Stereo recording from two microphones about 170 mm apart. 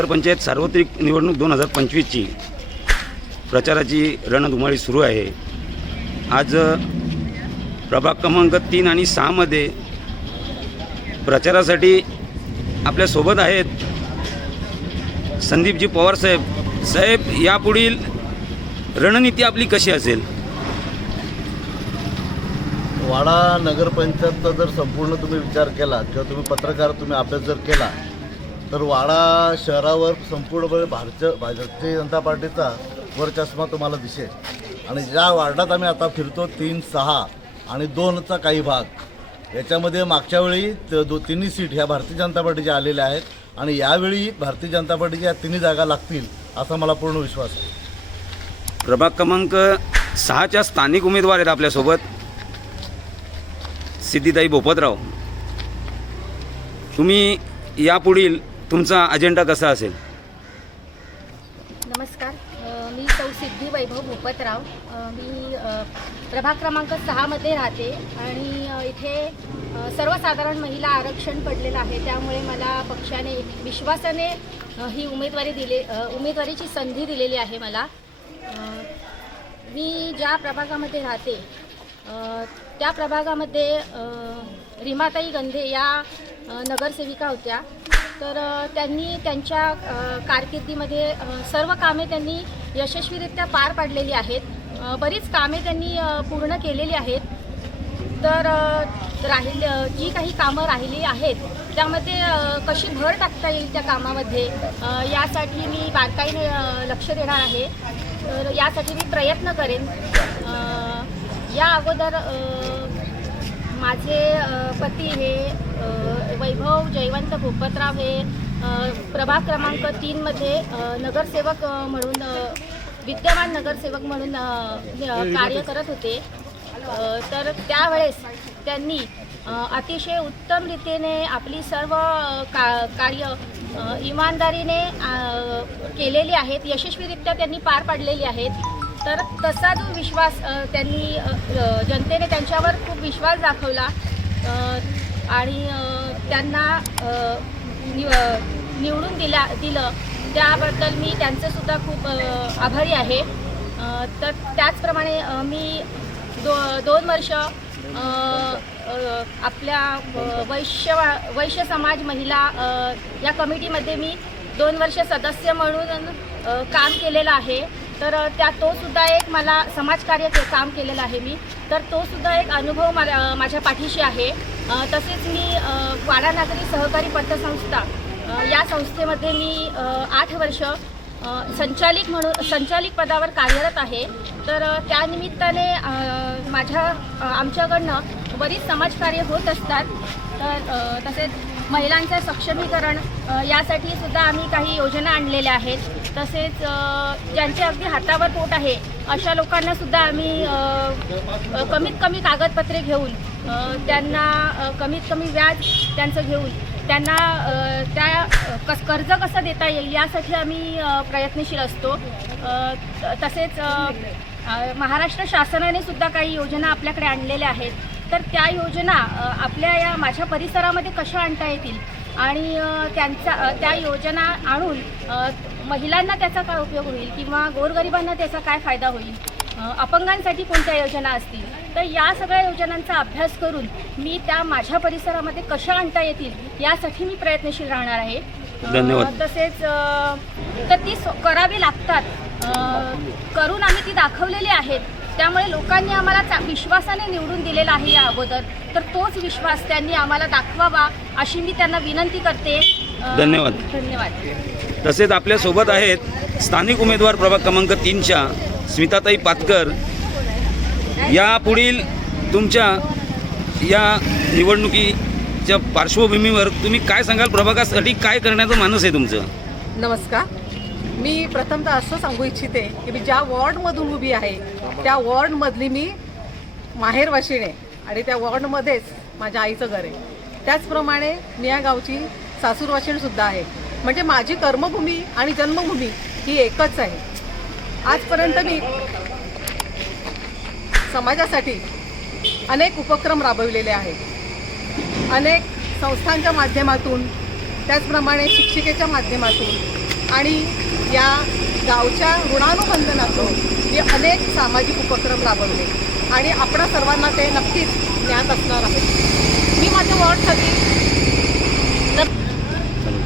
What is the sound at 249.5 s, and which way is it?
A woman's voice, centre (ahead or behind).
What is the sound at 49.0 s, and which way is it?
Speech, 10° left (ahead or behind).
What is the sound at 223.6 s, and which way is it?
Speech, 10° right (ahead or behind).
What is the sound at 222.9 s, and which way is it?
Speech, 10° right (ahead or behind).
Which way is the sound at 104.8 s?
Centre (ahead or behind).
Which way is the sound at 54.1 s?
Centre (ahead or behind).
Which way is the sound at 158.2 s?
Centre (ahead or behind).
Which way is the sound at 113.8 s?
10° right (ahead or behind).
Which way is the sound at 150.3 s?
Centre (ahead or behind).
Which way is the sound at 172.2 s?
5° right (ahead or behind).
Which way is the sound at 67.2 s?
5° left (ahead or behind).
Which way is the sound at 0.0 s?
5° left (ahead or behind).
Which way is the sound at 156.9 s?
5° right (ahead or behind).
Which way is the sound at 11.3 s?
5° left (ahead or behind).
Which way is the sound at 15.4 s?
Centre (ahead or behind).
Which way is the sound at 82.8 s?
5° left (ahead or behind).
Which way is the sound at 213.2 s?
5° right (ahead or behind).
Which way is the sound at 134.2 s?
5° right (ahead or behind).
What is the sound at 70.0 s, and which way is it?
Speech, 5° left (ahead or behind).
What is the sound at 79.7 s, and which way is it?
A woman's voice, 25° right (ahead or behind).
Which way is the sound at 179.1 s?
5° right (ahead or behind).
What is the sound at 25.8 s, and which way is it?
Speech, 20° left (ahead or behind).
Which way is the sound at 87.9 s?
5° left (ahead or behind).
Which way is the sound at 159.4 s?
5° right (ahead or behind).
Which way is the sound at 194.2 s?
10° right (ahead or behind).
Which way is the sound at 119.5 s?
15° left (ahead or behind).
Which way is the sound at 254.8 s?
5° left (ahead or behind).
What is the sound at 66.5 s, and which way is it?
Speech, 10° left (ahead or behind).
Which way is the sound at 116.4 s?
5° right (ahead or behind).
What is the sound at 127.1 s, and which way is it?
Speech, 5° right (ahead or behind).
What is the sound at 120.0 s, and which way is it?
A woman's voice, 5° right (ahead or behind).